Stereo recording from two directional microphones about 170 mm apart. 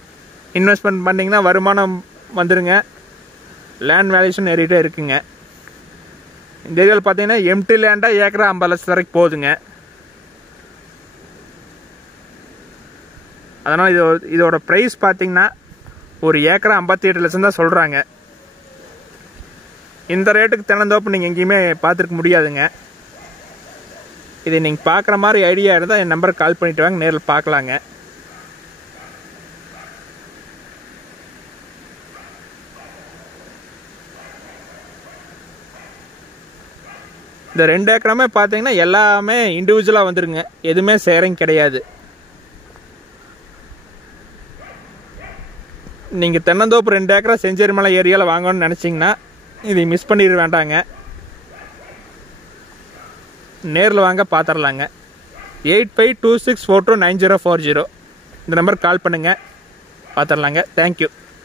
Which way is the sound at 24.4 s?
20° right (ahead or behind).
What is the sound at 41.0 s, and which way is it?
A man's voice, 30° right (ahead or behind).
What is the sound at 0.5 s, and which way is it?
Speech, 15° right (ahead or behind).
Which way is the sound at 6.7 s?
25° right (ahead or behind).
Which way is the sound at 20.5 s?
15° right (ahead or behind).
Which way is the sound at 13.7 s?
10° right (ahead or behind).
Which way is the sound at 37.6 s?
20° right (ahead or behind).